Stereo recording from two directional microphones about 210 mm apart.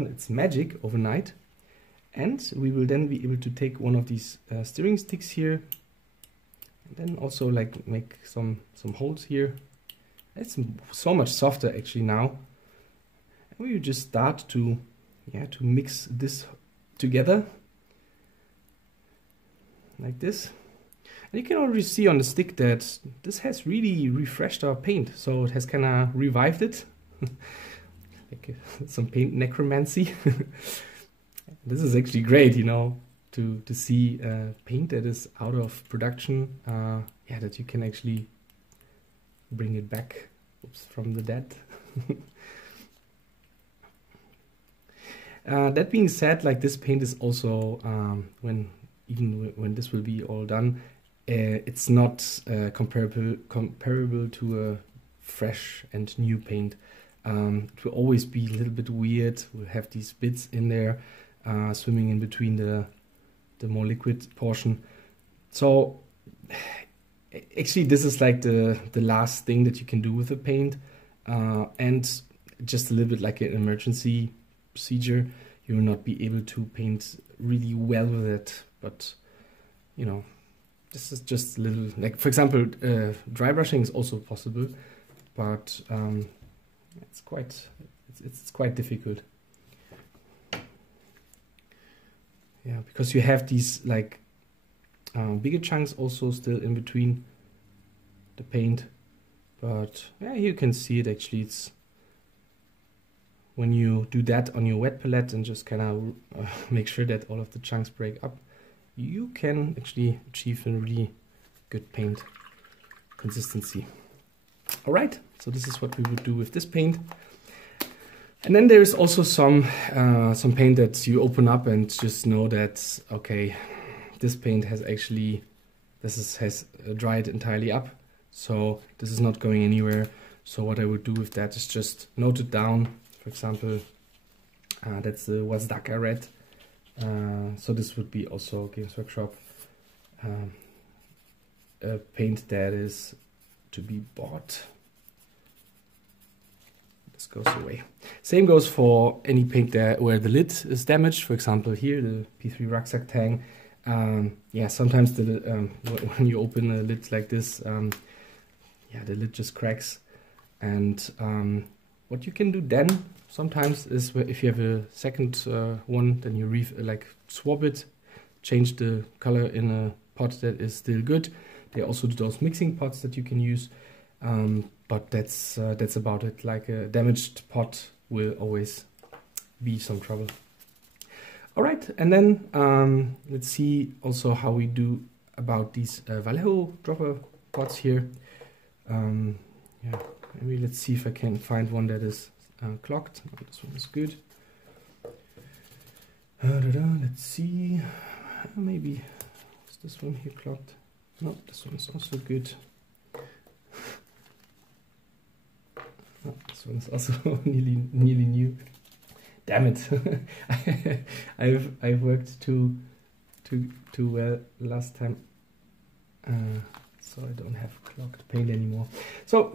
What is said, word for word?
its magic overnight, and we will then be able to take one of these uh, steering sticks here, and then also like make some some holes here. It's so much softer actually now. And we will just start to yeah to mix this together like this. And you can already see on the stick that this has really refreshed our paint, so it has kind of revived it. Like uh, some paint necromancy. This is actually great, you know, to to see uh, paint that is out of production. Uh, yeah, that you can actually bring it back, oops, from the dead. uh, that being said, like this paint is also um, when even when this will be all done, uh, it's not uh, comparable comparable to a fresh and new paint. Um, it will always be a little bit weird. We'll have these bits in there uh, swimming in between the the more liquid portion. So actually this is like the the last thing that you can do with the paint, uh, and just a little bit like an emergency procedure. You will not be able to paint really well with it, but you know, this is just a little, like for example, uh, dry brushing is also possible, but um, it's quite it's, it's quite difficult. Yeah, because you have these like um, bigger chunks also still in between the paint, but yeah, you can see it actually. It's when you do that on your wet palette and just kind of uh, make sure that all of the chunks break up, you can actually achieve a really good paint consistency. All right, so this is what we would do with this paint. And then there is also some uh, some paint that you open up and just know that, okay, this paint has actually, this is, has dried entirely up, so this is not going anywhere. So what I would do with that is just note it down. For example, uh, that's the Wazdaka red. Uh, so this would be also Games Workshop um, a paint that is to be bought. This goes away. Same goes for any paint that where the lid is damaged. For example, here the P three Rucksack Tang. Um, yeah, sometimes the um, when you open a lid like this, um, yeah, the lid just cracks. And um, what you can do then sometimes is if you have a second uh, one, then you re like swap it, change the color in a pot that is still good. There are also those mixing pots that you can use, um, but that's uh, that's about it. Like a damaged pot will always be some trouble. All right, and then um, let's see also how we do about these uh, Vallejo dropper pots here. Um, yeah, maybe let's see if I can find one that is uh, clogged. Oh, this one is good. Uh, da -da, let's see, uh, maybe is this one here clogged? No, this one is also good. Oh, this one is also nearly nearly new. Damn it! I've I've worked too too too well last time, uh, so I don't have clogged paint anymore. So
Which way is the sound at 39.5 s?
40° right (ahead or behind).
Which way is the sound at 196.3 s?
45° right (ahead or behind).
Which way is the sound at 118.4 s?
45° right (ahead or behind).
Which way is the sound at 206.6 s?
45° right (ahead or behind).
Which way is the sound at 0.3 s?
45° right (ahead or behind).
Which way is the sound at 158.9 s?
40° right (ahead or behind).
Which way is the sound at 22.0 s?
40° right (ahead or behind).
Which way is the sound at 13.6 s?
40° right (ahead or behind).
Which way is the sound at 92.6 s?
40° right (ahead or behind).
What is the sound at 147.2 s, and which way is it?
Speech, 40° right (ahead or behind).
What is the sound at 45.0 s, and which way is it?
Speech, 40° right (ahead or behind).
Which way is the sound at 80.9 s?
45° right (ahead or behind).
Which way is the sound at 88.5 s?
40° right (ahead or behind).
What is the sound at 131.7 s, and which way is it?
Speech, 45° right (ahead or behind).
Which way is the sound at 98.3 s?
40° right (ahead or behind).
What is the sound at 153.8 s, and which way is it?
Speech, 40° right (ahead or behind).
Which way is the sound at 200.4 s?
45° right (ahead or behind).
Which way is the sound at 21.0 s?
40° right (ahead or behind).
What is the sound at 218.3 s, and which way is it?
Speech, 35° right (ahead or behind).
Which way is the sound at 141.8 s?
40° right (ahead or behind).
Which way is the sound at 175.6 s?
40° right (ahead or behind).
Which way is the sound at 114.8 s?
45° right (ahead or behind).